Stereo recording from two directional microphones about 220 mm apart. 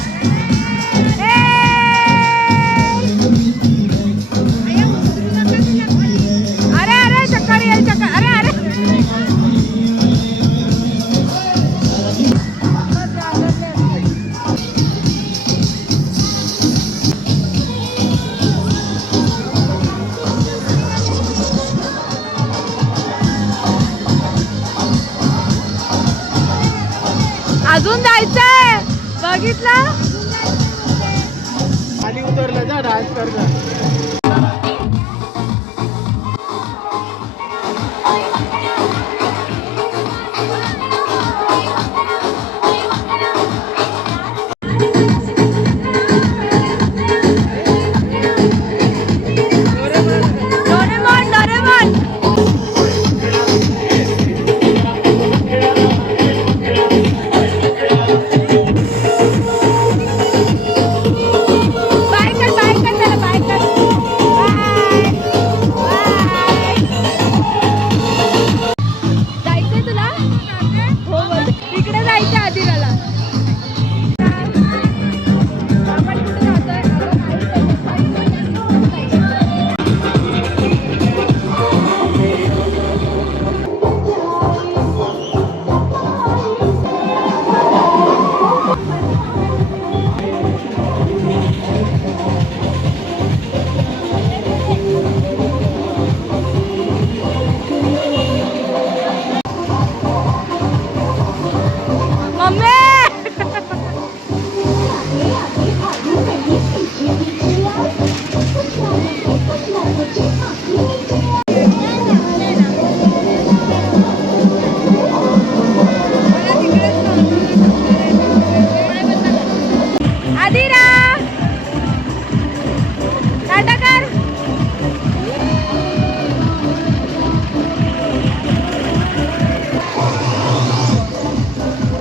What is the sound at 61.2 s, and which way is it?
Music, 25° right (ahead or behind).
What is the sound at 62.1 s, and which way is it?
Music, 5° left (ahead or behind).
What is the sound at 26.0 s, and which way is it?
Music, 10° right (ahead or behind).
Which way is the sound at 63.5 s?
30° right (ahead or behind).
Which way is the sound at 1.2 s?
5° right (ahead or behind).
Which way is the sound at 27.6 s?
5° left (ahead or behind).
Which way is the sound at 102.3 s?
5° right (ahead or behind).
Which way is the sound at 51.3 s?
Centre (ahead or behind).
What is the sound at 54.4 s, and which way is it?
Music, 30° right (ahead or behind).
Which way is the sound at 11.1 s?
50° left (ahead or behind).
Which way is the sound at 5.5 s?
55° left (ahead or behind).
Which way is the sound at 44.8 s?
40° right (ahead or behind).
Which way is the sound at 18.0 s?
30° left (ahead or behind).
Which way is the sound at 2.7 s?
55° left (ahead or behind).